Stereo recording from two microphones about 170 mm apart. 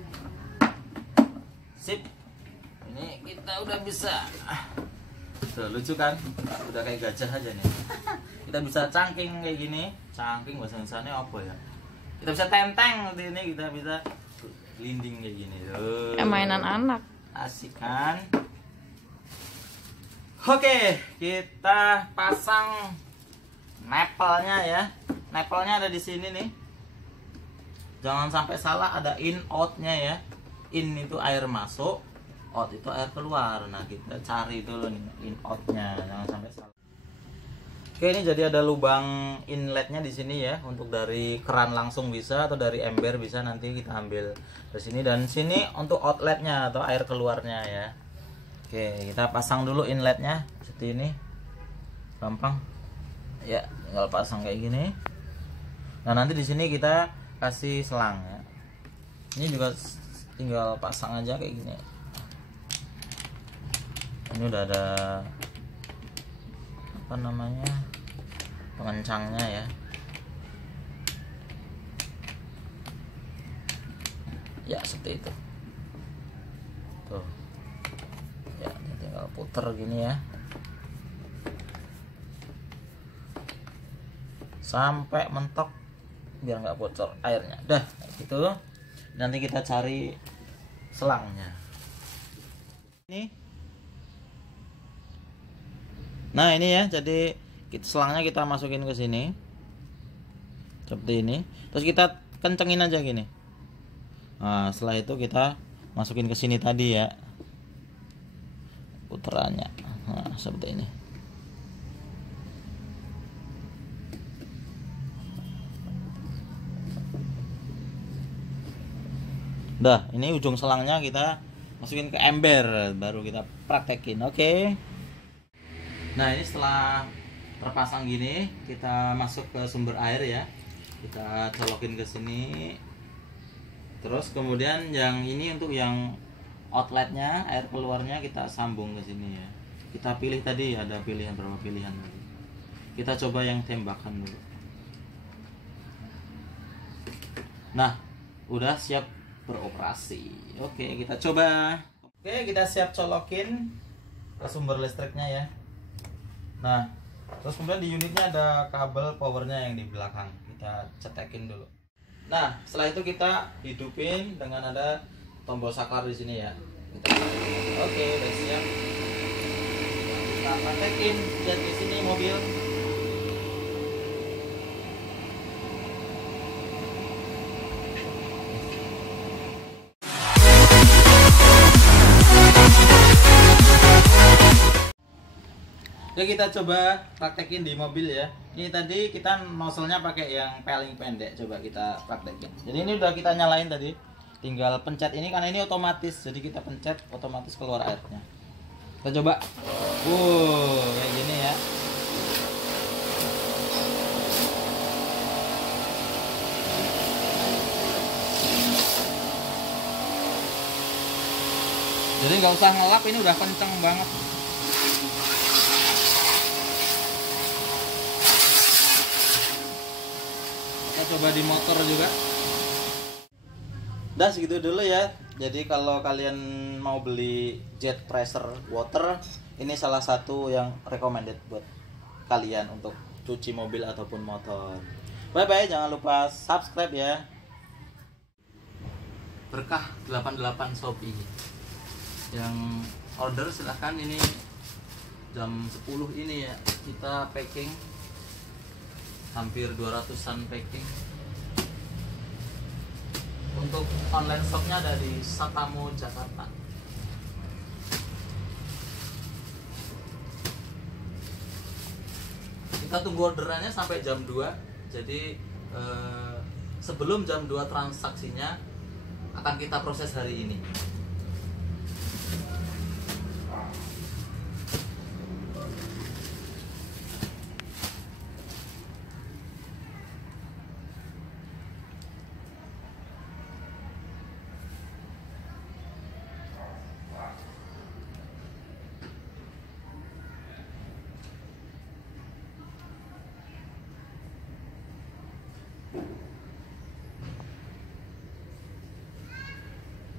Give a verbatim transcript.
Sip. Ini kita udah bisa. Tuh, lucu kan? Udah kayak gajah aja nih. Kita bisa cangking kayak gini. Cangking bahasa-bahasanya apa ya? Kita bisa tenteng seperti ini, kita bisa linding kayak gini. Tuh. Kayak mainan anak. Asik kan? Oke, kita pasang nepelnya ya. Nepelnya ada di sini nih. Jangan sampai salah, ada in out-nya ya. In itu air masuk, out itu air keluar. Nah, kita cari dulu nih in out-nya, jangan sampai salah. Oke, ini jadi ada lubang inletnya di sini ya. Untuk dari keran langsung bisa atau dari ember bisa, nanti kita ambil dari sini. Dan sini untuk outletnya atau air keluarnya ya. Oke, kita pasang dulu inletnya seperti ini. Gampang. Ya, tinggal pasang kayak gini. Nah, nanti di sini kita kasih selang ya. Ini juga tinggal pasang aja kayak gini. Ini udah ada apa namanya? Pengencangnya ya. Ya, seperti itu. Tuh. Ya, tinggal puter gini ya. Sampai mentok biar nggak bocor airnya. Dah, gitu. Nanti kita cari selangnya. Ini. Nah, ini ya. Jadi selangnya kita masukin ke sini. Seperti ini. Terus kita kencengin aja gini. Nah, setelah itu kita masukin ke sini tadi ya. Puterannya. Nah, seperti ini. Dah, ini ujung selangnya kita masukin ke ember, baru kita praktekin. Oke. Okay. Nah, ini setelah terpasang gini, kita masuk ke sumber air ya. Kita colokin ke sini. Terus kemudian yang ini untuk yang outletnya, air keluarnya kita sambung ke sini ya. Kita pilih tadi, ada pilihan berapa pilihan tadi. Kita coba yang tembakan dulu. Nah, udah siap beroperasi. Oke, kita coba. Oke, kita siap colokin ke sumber listriknya ya. Nah, terus kemudian di unitnya ada kabel powernya yang di belakang. Kita cetekin dulu. Nah, setelah itu kita hidupin dengan ada tombol saklar di sini ya. Kita, oke, udah siap. Kita praktekin, lihat di sini mobil. Oke, kita coba praktekin di mobil ya. Ini tadi kita nozzle-nya pakai yang paling pendek. Coba kita praktekin. Jadi ini udah kita nyalain tadi. Tinggal pencet ini karena ini otomatis. Jadi kita pencet otomatis keluar airnya. Kita coba. Wow, kayak gini ya. Jadi nggak usah ngelap, ini udah kenceng banget. Coba di motor juga. Udah segitu dulu ya. Jadi kalau kalian mau beli jet pressure water, ini salah satu yang recommended buat kalian untuk cuci mobil ataupun motor. Bye bye, jangan lupa subscribe ya. Berkah delapan puluh delapan Shopee. Yang order silahkan, ini jam sepuluh ini ya. Kita packing hampir dua ratusan packing. Untuk online shopnya ada di Satamo Jakarta. Kita tunggu orderannya sampai jam dua. Jadi eh, sebelum jam dua transaksinya akan kita proses hari ini.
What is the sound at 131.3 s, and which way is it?
Speech, 75° left (ahead or behind).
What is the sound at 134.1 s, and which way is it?
Speech, 85° left.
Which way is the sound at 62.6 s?
15° right (ahead or behind).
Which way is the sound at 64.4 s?
15° right (ahead or behind).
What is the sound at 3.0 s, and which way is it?
A woman's voice, centre (ahead or behind).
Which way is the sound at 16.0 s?
5° left (ahead or behind).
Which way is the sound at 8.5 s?
15° left (ahead or behind).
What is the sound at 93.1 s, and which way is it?
Speech, 40° left (ahead or behind).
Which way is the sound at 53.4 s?
10° left (ahead or behind).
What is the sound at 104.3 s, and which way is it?
Speech, 35° left (ahead or behind).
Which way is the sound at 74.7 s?
15° right (ahead or behind).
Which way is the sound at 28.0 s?
10° right (ahead or behind).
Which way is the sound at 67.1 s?
10° right (ahead or behind).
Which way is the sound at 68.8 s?
5° right (ahead or behind).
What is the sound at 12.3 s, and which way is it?
Speech, 15° left (ahead or behind).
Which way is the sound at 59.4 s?
20° right (ahead or behind).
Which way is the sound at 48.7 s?
15° right (ahead or behind).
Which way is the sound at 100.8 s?
35° left (ahead or behind).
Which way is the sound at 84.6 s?
15° right (ahead or behind).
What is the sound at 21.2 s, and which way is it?
A woman's voice, centre (ahead or behind).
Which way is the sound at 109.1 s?
35° left (ahead or behind).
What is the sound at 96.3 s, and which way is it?
Speech, 40° left (ahead or behind).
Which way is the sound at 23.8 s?
10° left (ahead or behind).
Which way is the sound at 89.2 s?
5° left (ahead or behind).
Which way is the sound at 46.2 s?
15° left (ahead or behind).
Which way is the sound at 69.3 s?
5° right (ahead or behind).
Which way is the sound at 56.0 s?
15° left (ahead or behind).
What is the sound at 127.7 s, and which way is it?
Speech, 65° left (ahead or behind).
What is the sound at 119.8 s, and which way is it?
A man's voice, 30° left (ahead or behind).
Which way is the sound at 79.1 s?
15° right (ahead or behind).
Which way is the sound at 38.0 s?
10° left (ahead or behind).